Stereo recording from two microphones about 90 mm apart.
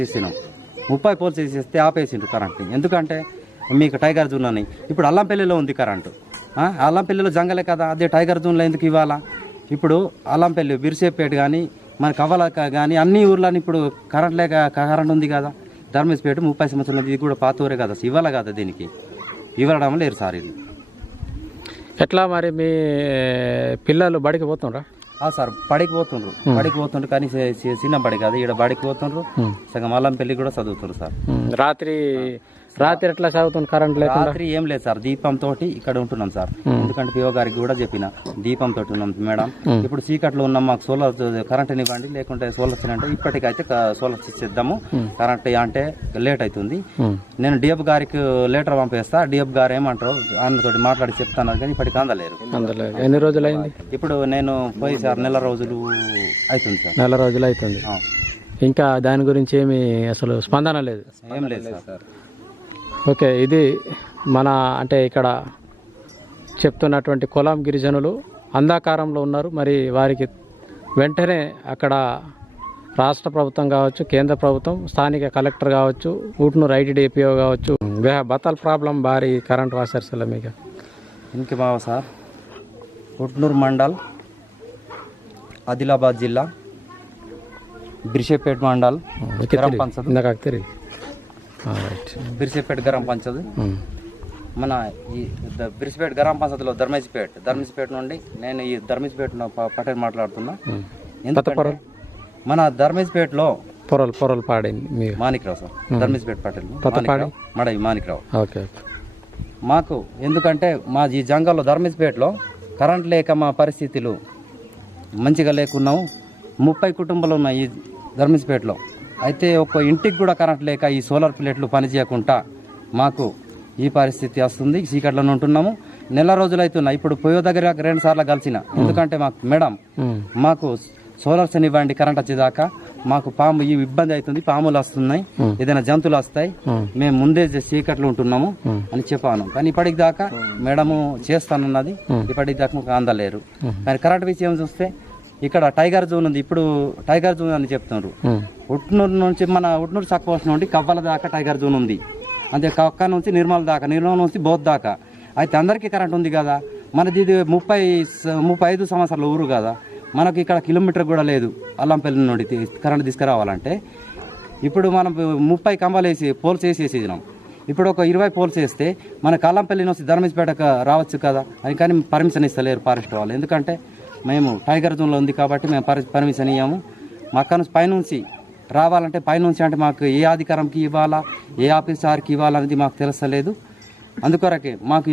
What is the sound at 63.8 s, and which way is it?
Speech, 30° right (ahead or behind).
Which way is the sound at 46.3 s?
20° right (ahead or behind).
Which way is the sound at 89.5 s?
10° right (ahead or behind).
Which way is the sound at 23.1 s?
10° right (ahead or behind).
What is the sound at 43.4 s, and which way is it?
A man's voice, 20° right (ahead or behind).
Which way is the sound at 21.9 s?
15° right (ahead or behind).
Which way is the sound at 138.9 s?
15° right (ahead or behind).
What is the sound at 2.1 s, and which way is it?
Speech, 30° right (ahead or behind).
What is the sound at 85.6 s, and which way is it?
A man's voice, 15° left (ahead or behind).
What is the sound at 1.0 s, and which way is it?
Speech, 15° right (ahead or behind).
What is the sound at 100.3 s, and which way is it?
Speech, 30° right (ahead or behind).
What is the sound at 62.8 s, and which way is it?
Sheep, 35° right (ahead or behind).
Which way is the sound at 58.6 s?
15° right (ahead or behind).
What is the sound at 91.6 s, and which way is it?
A man's voice, 10° right (ahead or behind).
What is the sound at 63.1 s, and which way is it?
Speech, 15° right (ahead or behind).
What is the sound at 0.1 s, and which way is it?
Speech, 25° right (ahead or behind).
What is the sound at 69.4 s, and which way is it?
A man's voice, 15° right (ahead or behind).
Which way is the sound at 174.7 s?
15° right (ahead or behind).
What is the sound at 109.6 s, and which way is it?
A man's voice, 15° right (ahead or behind).